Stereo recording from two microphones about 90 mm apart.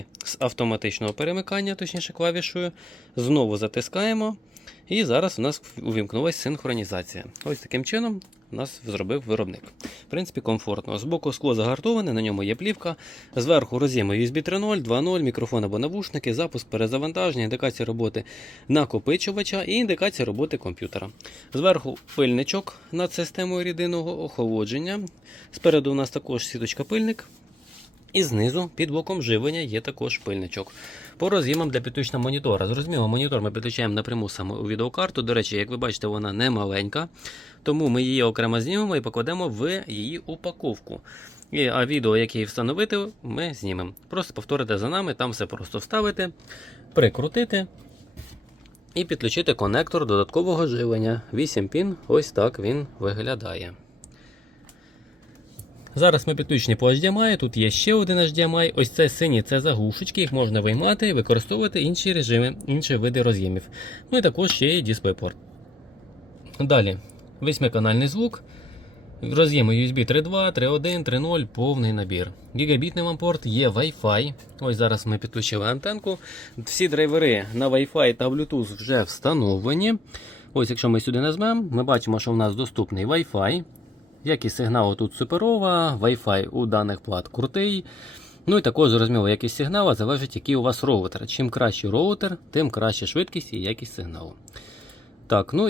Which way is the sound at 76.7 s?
20° left (ahead or behind).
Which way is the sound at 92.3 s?
40° right (ahead or behind).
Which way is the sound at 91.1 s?
65° right (ahead or behind).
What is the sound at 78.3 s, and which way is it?
Speech, 30° left (ahead or behind).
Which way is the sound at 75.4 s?
Centre (ahead or behind).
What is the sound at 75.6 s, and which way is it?
Speech, 20° left (ahead or behind).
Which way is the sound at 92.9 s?
25° left (ahead or behind).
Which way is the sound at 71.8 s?
55° left (ahead or behind).